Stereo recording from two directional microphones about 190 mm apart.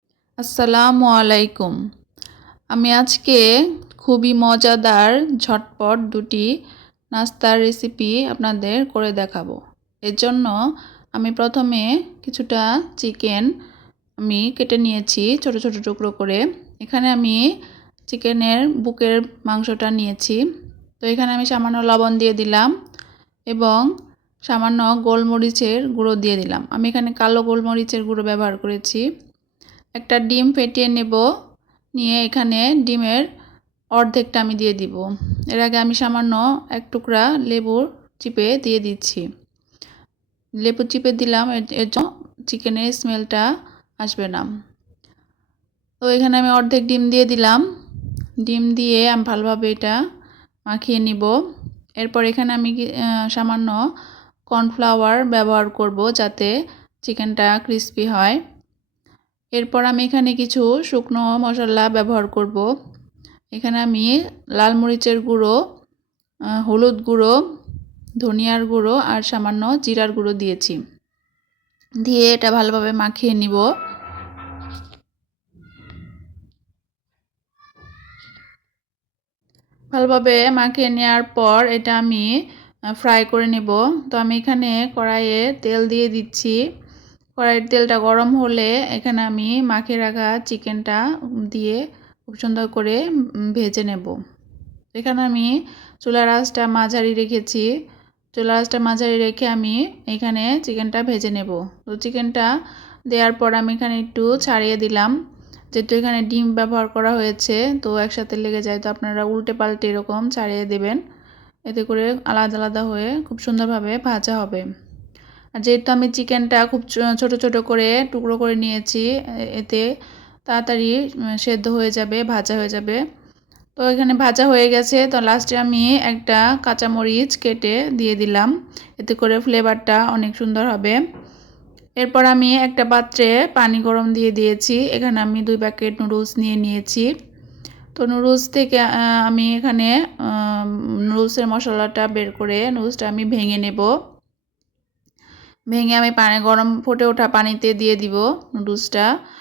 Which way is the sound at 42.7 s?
40° right (ahead or behind).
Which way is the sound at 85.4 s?
35° right (ahead or behind).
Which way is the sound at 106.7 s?
30° right (ahead or behind).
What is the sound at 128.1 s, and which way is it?
Speech, 35° right (ahead or behind).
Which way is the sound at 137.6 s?
35° right (ahead or behind).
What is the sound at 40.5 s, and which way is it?
A woman's voice, 40° right (ahead or behind).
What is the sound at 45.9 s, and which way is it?
A woman's voice, 35° right (ahead or behind).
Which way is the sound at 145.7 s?
35° right (ahead or behind).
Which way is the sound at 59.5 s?
40° right (ahead or behind).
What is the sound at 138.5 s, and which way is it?
Speech, 35° right (ahead or behind).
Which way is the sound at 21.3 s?
35° right (ahead or behind).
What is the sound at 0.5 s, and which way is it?
A woman's voice, 45° right (ahead or behind).